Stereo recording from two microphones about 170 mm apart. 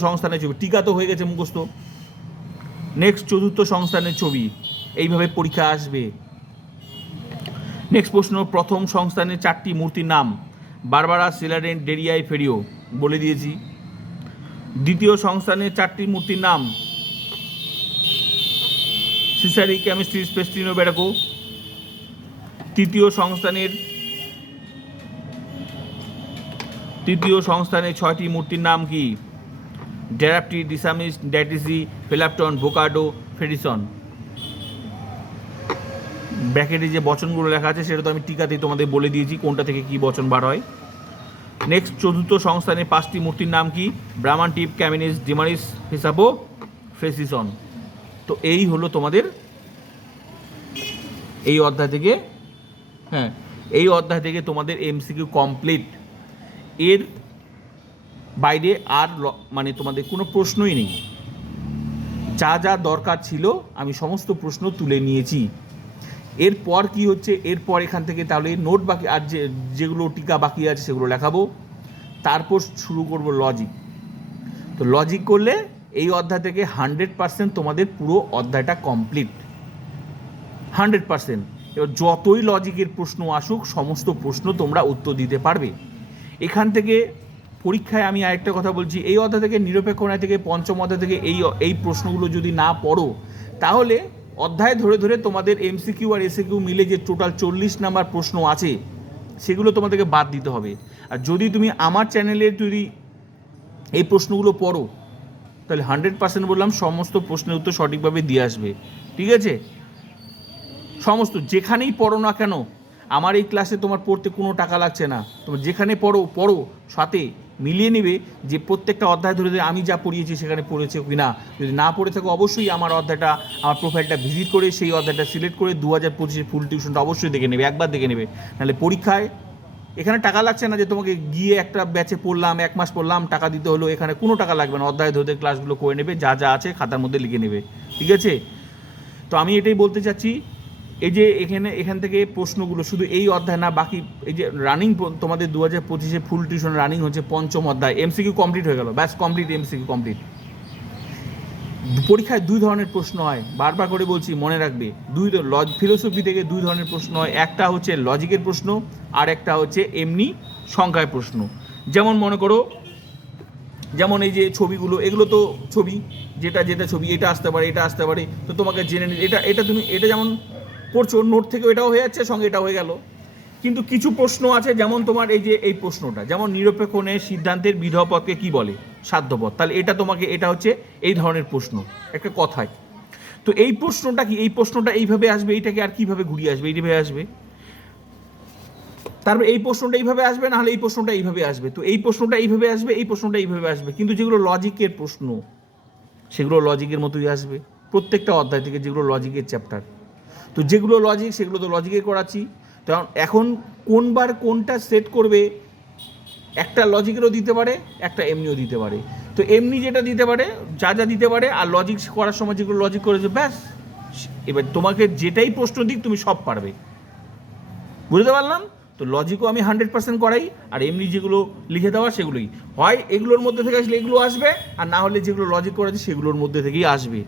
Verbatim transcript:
সংস্থানের ছবি, টিকা তো হয়ে গেছে মুখস্থ, নেক্সট চতুর্থ সংস্থানের ছবি, এইভাবে পরীক্ষা আসবে। নেক্সট প্রশ্ন, প্রথম সংস্থানের চারটি মূর্তির নাম, বারবারা, সেলারেন, ডেরিয়াই, ফেরিও, বলে দিয়েছি। দ্বিতীয় সংস্থানের চারটি মূর্তির নাম, সিসারি, কেমিস্ট্রি, স্পেস্টিনো, ব্যারাকো। তৃতীয় সংস্থানের তৃতীয় সংস্থানের ছয়টি মূর্তির নাম কি, ডেরাপ্টি, ডিসামিস, ড্যাটিসি, ফেলাপটন, বোকার্ডো, ফেডিসন। ব্র্যাকেটে যে বচনগুলো লেখা আছে সেটা তো আমি টিকাতেই তোমাদের বলে দিয়েছি কোনটা থেকে কি বচন বার হয়। নেক্সট চতুর্থ সংস্থানের পাঁচটি মূর্তির নাম কি, ব্রাহ্মান্টিপ, ক্যামিনিস, ডিমারিস, হিসাবো, ফেসিসন। তো এই হলো তোমাদের এই অধ্যায় থেকে, হ্যাঁ এই অধ্যায় থেকে তোমাদের এমসিকিউ কমপ্লিট। এর বাইরে আর মানে তোমাদের কোনো প্রশ্নই নেই। যা যা দরকার ছিল আমি সমস্ত প্রশ্ন তুলে নিয়েছি। এরপর কি হচ্ছে, এরপর এখান থেকে তাহলে নোট বাকি আর যে যেগুলো টিকা বাকি আছে সেগুলো লেখাবো, তারপর শুরু করব লজিক। তো লজিক করলে এই অধ্যায় থেকে হান্ড্রেড পার্সেন্ট তোমাদের পুরো অধ্যায়টা কমপ্লিট, হান্ড্রেড পার্সেন্ট। এবার যতই লজিকের প্রশ্ন আসুক সমস্ত প্রশ্ন তোমরা উত্তর দিতে পারবে। এখান থেকে পরীক্ষায় আমি আরেকটা কথা বলছি, এই অধ্যায় থেকে নিরপেক্ষ ন্যায় থেকে পঞ্চম অধ্যায় থেকে এই এই প্রশ্নগুলো যদি না পড়ো তাহলে অধ্যায় ধরে ধরে তোমাদের এমসিকিউ আর এসিকিউ মিলে যে টোটাল চল্লিশ নাম্বার প্রশ্ন আছে সেগুলো তোমাদেরকে বাদ দিতে হবে। আর যদি তুমি আমার চ্যানেলে যদি এই প্রশ্নগুলো পড়ো তাহলে হান্ড্রেড পার্সেন্ট বললাম সমস্ত প্রশ্নের উত্তর সঠিকভাবে দিয়ে আসবে। ঠিক আছে, সমস্ত যেখানেই পড়ো না কেন, আমার এই ক্লাসে তোমার পড়তে কোনো টাকা লাগছে না, তোমার যেখানে পড়ো পড়ো সাথে মিলিয়ে নেবে যে প্রত্যেকটা অধ্যায় ধরে ধরে আমি যা পড়িয়েছি সেখানে পড়েছে কি না। যদি না পড়ে থাকো অবশ্যই আমার অধ্যায়টা আমার প্রোফাইলটা ভিজিট করে সেই অধ্যায়টা সিলেক্ট করে দু হাজার পঁচিশের ফুল টিউশনটা অবশ্যই দেখে নেবে, একবার দেখে নেবে। নাহলে পরীক্ষায় এখানে টাকা লাগছে না যে তোমাকে গিয়ে একটা ব্যাচে পড়লাম এক মাস পড়লাম টাকা দিতে হলো, এখানে কোনো টাকা লাগবে না। অধ্যায় ধরে ক্লাসগুলো করে নেবে, যা যা আছে খাতার মধ্যে লিখে নেবে। ঠিক আছে, তো আমি এটাই বলতে চাচ্ছি, এই যে এখানে এখান থেকে প্রশ্নগুলো শুধু এই অধ্যায় না, বাকি এই যে রানিং তোমাদের দু হাজার পঁচিশে ফুল টিউশন রানিং হচ্ছে পঞ্চম অধ্যায়, এমসিকিউ কমপ্লিট হয়ে গেল, ব্যাস কমপ্লিট, এমসিকিউ কমপ্লিট। পরীক্ষায় দুই ধরনের প্রশ্ন হয়, বারবার করে বলছি মনে রাখবে, দুই ফিলোসফি থেকে দুই ধরনের প্রশ্ন হয়, একটা হচ্ছে লজিকের প্রশ্ন আর একটা হচ্ছে এমনি সংখ্যায় প্রশ্ন। যেমন মনে করো, যেমন এই যে ছবিগুলো, এগুলো তো ছবি, যেটা যেটা ছবি এটা আসতে পারে এটা আসতে পারে, তো তোমাকে জেনে এটা এটা তুমি এটা যেমন পড়ছো নোট থেকে এটাও হয়ে যাচ্ছে, সঙ্গে এটা হয়ে গেল। কিন্তু কিছু প্রশ্ন আছে, যেমন তোমার এই যে এই প্রশ্নটা, যেমন নিরপেক্ষ ন্যায় সিদ্ধান্তের বিধেয় পদকে কী বলে, সাধ্যপদ, তাহলে এটা তোমাকে এটা হচ্ছে এই ধরনের প্রশ্ন একটা কথায়। তো এই প্রশ্নটা কি, এই প্রশ্নটা এইভাবে আসবে, এইটাকে আর কীভাবে ঘুরিয়ে আসবে, এইভাবে আসবে, তারপরে এই প্রশ্নটা এইভাবে আসবে, নাহলে এই প্রশ্নটা এইভাবে আসবে, তো এই প্রশ্নটা এইভাবে আসবে, এই প্রশ্নটা এইভাবে আসবে। কিন্তু যেগুলো লজিকের প্রশ্ন সেগুলো লজিকের মতোই আসবে প্রত্যেকটা অধ্যায় থেকে, যেগুলো লজিকের চ্যাপ্টার। তো যেগুলো লজিক সেগুলো তো লজিকে করাচ্ছি। তো এখন কোনবার কোনটা সেট করবে, একটা লজিকেরও দিতে পারে একটা এমনিও দিতে পারে। তো এমনি যেটা দিতে পারে যা যা দিতে পারে, আর লজিক করার সময় যেগুলো লজিক করেছে ব্যাস। এবার তোমাকে যেটাই প্রশ্ন দিক তুমি সব পারবে, বুঝতে পারলাম? তো লজিকও আমি হান্ড্রেড পার্সেন্ট করাই, আর এমনি যেগুলো লিখে দেওয়া সেগুলোই হয় এগুলোর মধ্যে থেকে আসলে এগুলো আসবে, আর না হলে যেগুলো লজিক করেছে সেগুলোর মধ্যে থেকেই আসবে।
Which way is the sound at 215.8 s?
Centre (ahead or behind).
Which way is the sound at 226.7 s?
Centre (ahead or behind).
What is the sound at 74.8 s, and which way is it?
Speech, 20° right (ahead or behind).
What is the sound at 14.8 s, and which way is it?
A man's voice, 10° right (ahead or behind).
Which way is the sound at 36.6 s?
15° right (ahead or behind).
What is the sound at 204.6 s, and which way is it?
Speech, 20° right (ahead or behind).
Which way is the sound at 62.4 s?
15° right (ahead or behind).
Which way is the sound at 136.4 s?
5° right (ahead or behind).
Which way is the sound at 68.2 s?
20° right (ahead or behind).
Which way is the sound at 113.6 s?
20° right (ahead or behind).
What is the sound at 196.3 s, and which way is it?
A man's voice, 10° right (ahead or behind).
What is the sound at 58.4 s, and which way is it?
A man's voice, 10° right (ahead or behind).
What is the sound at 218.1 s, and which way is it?
A man's voice, 10° right (ahead or behind).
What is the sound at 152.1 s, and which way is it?
Speech, 15° right (ahead or behind).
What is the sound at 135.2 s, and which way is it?
A man's voice, 5° right (ahead or behind).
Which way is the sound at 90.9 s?
15° right (ahead or behind).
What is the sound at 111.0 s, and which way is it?
A man's voice, 10° right (ahead or behind).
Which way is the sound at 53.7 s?
5° left (ahead or behind).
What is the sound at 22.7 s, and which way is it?
A man's voice, 10° right (ahead or behind).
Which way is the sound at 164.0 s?
15° right (ahead or behind).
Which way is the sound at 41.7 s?
10° right (ahead or behind).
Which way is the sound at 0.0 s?
10° right (ahead or behind).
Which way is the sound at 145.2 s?
20° right (ahead or behind).